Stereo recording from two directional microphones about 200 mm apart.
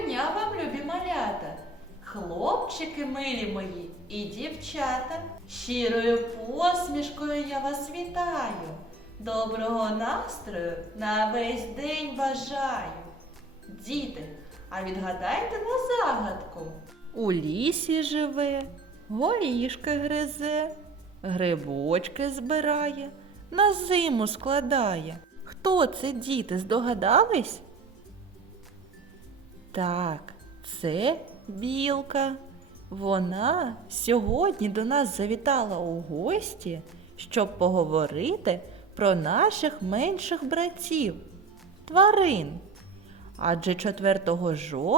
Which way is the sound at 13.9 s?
Centre (ahead or behind).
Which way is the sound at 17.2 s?
20° right (ahead or behind).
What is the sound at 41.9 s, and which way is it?
A woman's voice, 25° right (ahead or behind).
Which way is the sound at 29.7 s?
30° right (ahead or behind).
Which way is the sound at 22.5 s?
30° right (ahead or behind).